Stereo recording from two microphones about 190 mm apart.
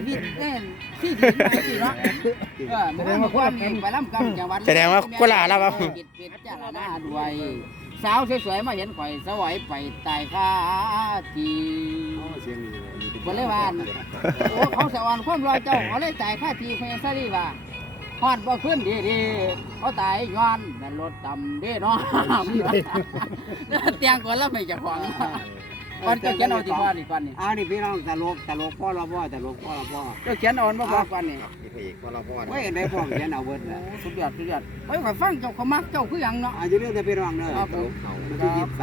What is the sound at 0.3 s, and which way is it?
Music, 15° right (ahead or behind).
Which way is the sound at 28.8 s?
5° right (ahead or behind).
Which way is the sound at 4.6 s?
10° left (ahead or behind).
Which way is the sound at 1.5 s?
65° left (ahead or behind).